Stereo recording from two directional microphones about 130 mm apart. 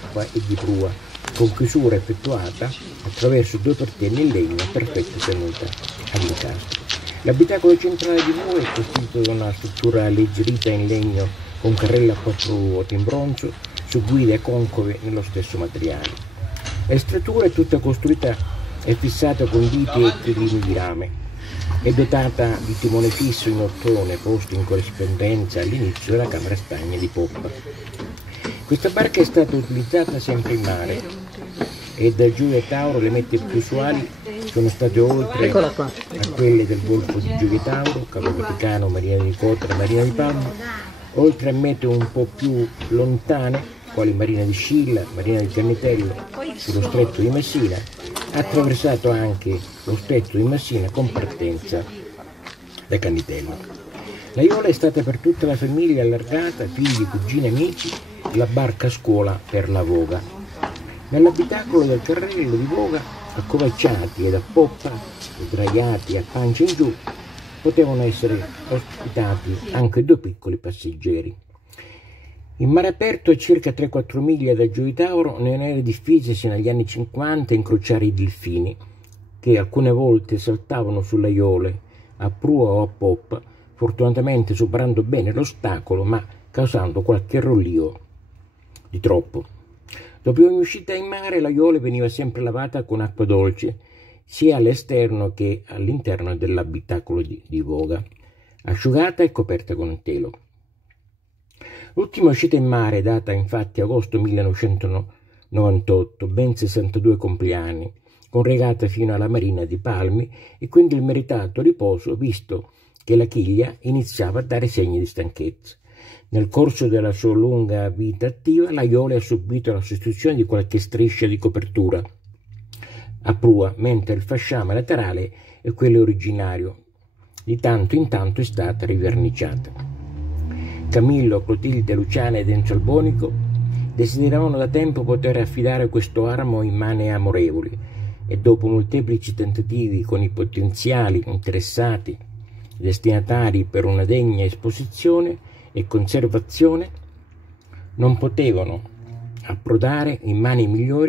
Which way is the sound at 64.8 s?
Centre (ahead or behind).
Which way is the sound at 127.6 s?
25° left (ahead or behind).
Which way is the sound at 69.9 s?
15° left (ahead or behind).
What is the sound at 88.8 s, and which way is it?
Speech, 15° left (ahead or behind).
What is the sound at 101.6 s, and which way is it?
Speech, 25° left (ahead or behind).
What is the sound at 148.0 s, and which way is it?
Speech, 30° left (ahead or behind).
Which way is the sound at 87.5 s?
35° left (ahead or behind).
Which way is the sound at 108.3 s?
25° left (ahead or behind).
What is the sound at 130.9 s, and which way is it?
Speech, 25° left (ahead or behind).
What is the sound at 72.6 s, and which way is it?
Speech, 25° left (ahead or behind).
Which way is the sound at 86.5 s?
15° left (ahead or behind).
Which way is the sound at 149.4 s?
30° left (ahead or behind).